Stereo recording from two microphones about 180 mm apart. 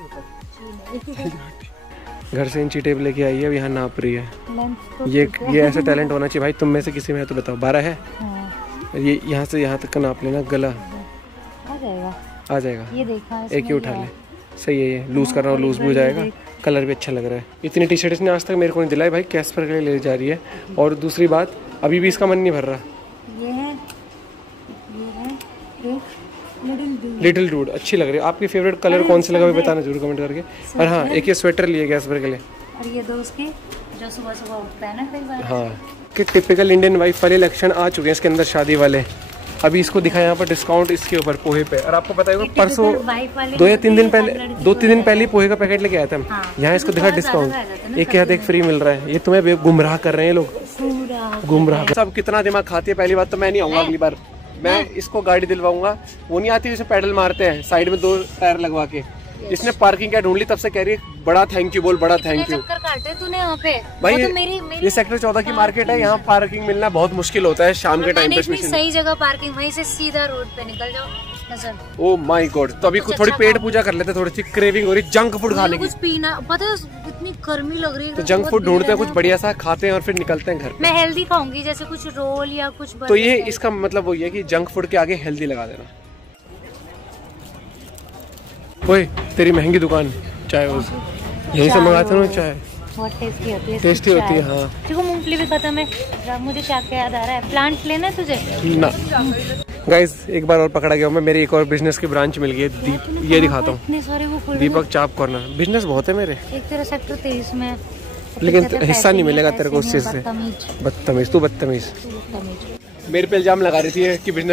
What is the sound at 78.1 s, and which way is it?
Speech, 5° left (ahead or behind).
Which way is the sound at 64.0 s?
Centre (ahead or behind).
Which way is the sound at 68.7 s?
25° right (ahead or behind).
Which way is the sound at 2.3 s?
5° right (ahead or behind).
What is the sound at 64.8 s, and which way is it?
A man's voice, 15° left (ahead or behind).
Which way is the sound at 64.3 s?
10° right (ahead or behind).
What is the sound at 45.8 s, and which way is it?
Speech, 10° right (ahead or behind).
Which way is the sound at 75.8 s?
15° right (ahead or behind).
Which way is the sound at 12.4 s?
5° right (ahead or behind).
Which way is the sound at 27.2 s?
5° right (ahead or behind).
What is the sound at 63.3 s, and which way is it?
Speech, 20° right (ahead or behind).